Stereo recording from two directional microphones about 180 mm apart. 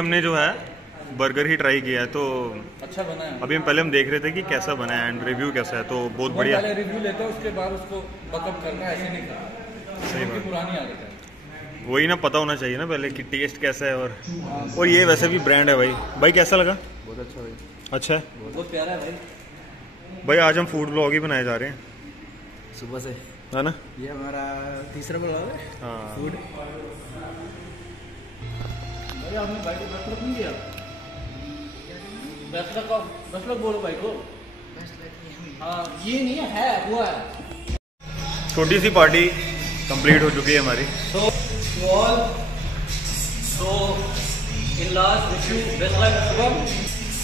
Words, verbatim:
हमने जो है बर्गर ही ट्राई किया है, तो अच्छा बना है। अभी हम पहले हम देख रहे थे कि कैसा बना है एंड रिव्यू कैसा है, तो बहुत बढ़िया। पहले रिव्यू लेते हैं उसके बाद उसको बकअप करना है, ऐसे नहीं करना। सही बात, पुरानी आदत है। वही ना, पता होना चाहिए ना पहले कि टेस्ट कैसा है। और और ये वैसे भी ब्रांड है भाई। भाई कैसा लगा? बहुत अच्छा भाई। अच्छा है, बहुत प्यारा है भाई। भाई आज हम फूड ब्लॉग ही बनाए जा रहे हैं सुबह से, है ना? ये हमारा तीसरा ब्लॉग है। हाँ फूड। भाई आपने भाई को बस नहीं दिया? बेस्ट लक बेस्ट लक बोलो भाई को। हाँ ये नहीं है, हुआ है। छोटी सी पार्टी कंप्लीट हो चुकी है हमारी। So to all, so in last wish you best luck Shubham.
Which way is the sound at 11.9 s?
Centre (ahead or behind).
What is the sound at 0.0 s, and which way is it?
A man's voice, centre (ahead or behind).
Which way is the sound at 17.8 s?
40° left (ahead or behind).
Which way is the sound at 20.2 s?
10° left (ahead or behind).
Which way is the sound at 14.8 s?
20° left (ahead or behind).